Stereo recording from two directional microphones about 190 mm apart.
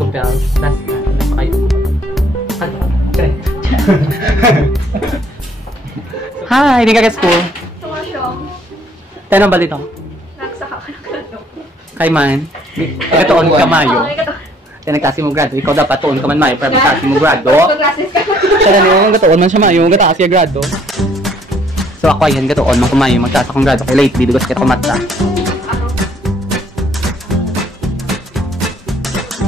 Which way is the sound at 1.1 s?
Centre (ahead or behind).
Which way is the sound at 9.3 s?
10° right (ahead or behind).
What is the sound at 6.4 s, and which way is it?
A woman's voice, centre (ahead or behind).